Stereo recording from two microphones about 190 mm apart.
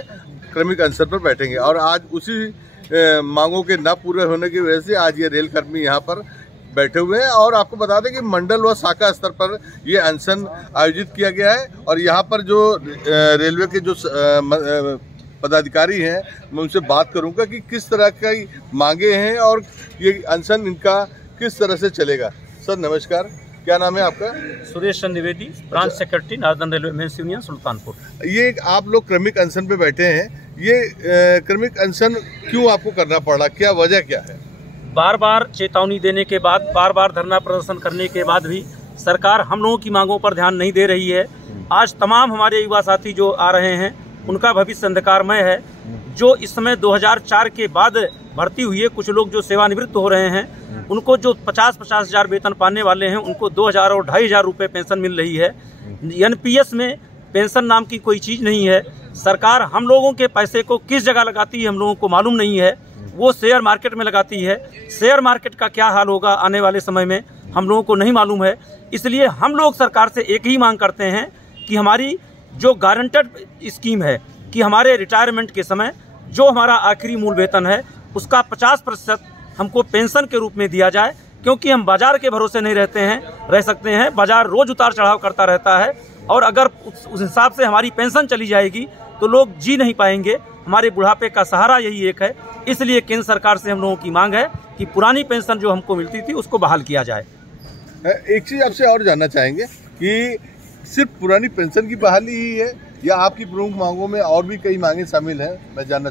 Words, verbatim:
क्रमिक अनशन पर बैठेंगे और आज उसी मांगों के न पूरे होने की वजह से आज ये रेल कर्मी यहाँ पर बैठे हुए हैं। और आपको बता दें कि मंडल व शाखा स्तर पर ये अनशन आयोजित किया गया है और यहाँ पर जो रेलवे के जो पदाधिकारी हैं मैं उनसे बात करूँगा कि किस तरह की मांगे हैं और ये अनशन इनका किस तरह से चलेगा। सर नमस्कार, क्या नाम है आपका? Suresh Chandra Dwivedi, branch secretary northern railway mains union Sultanpur. ये आप लोग क्रमिक अनशन पे बैठे हैं, ये क्रमिक अनशन क्यों आपको करना पड़ा, क्या वजह क्या है? बार बार चेतावनी देने के बाद, बार बार धरना प्रदर्शन करने के बाद भी सरकार हम लोगों की मांगों पर ध्यान नहीं दे रही है। आज तमाम हमारे युवा साथी जो आ रहे हैं उनका भविष्य अंधकारमय है। जो इस समय दो हज़ार चार के बाद भर्ती हुई है, कुछ लोग जो सेवानिवृत्त हो रहे हैं उनको जो पचास पचास हजार वेतन पाने वाले हैं उनको दो हजार और ढाई हजार रुपये पेंशन मिल रही है। एनपीएस में पेंशन नाम की कोई चीज़ नहीं है। सरकार हम लोगों के पैसे को किस जगह लगाती है हम लोगों को मालूम नहीं है, वो शेयर मार्केट में लगाती है। शेयर मार्केट का क्या हाल होगा आने वाले समय में हम लोगों को नहीं मालूम है। इसलिए हम लोग सरकार से एक ही मांग करते हैं कि हमारी जो गारंटेड स्कीम है कि हमारे रिटायरमेंट के समय जो हमारा आखिरी मूल वेतन है उसका पचास प्रतिशत हमको पेंशन के रूप में दिया जाए, क्योंकि हम बाजार के भरोसे नहीं रहते हैं रह सकते हैं। बाजार रोज उतार चढ़ाव करता रहता है और अगर उस, उस हिसाब से हमारी पेंशन चली जाएगी तो लोग जी नहीं पाएंगे। हमारे बुढ़ापे का सहारा यही एक है। इसलिए केंद्र सरकार से हम लोगों की मांग है कि पुरानी पेंशन जो हमको मिलती थी उसको बहाल किया जाए। एक चीज़ आपसे और जानना चाहेंगे कि सिर्फ पुरानी पेंशन की बहाली ही है या आपकी प्रमुख मांगों में और भी कई मांगे शामिल हैं, मैं जानना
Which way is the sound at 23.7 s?
15° left (ahead or behind).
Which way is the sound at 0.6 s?
10° left (ahead or behind).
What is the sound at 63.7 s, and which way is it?
A man's voice, 5° left (ahead or behind).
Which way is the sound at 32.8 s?
45° left (ahead or behind).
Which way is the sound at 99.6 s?
60° left (ahead or behind).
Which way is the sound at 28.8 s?
55° left (ahead or behind).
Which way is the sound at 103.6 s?
15° left (ahead or behind).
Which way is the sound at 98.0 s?
60° left (ahead or behind).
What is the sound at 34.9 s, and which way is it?
Speech, centre (ahead or behind).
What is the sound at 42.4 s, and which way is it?
Speech, 10° left (ahead or behind).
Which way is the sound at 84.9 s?
5° left (ahead or behind).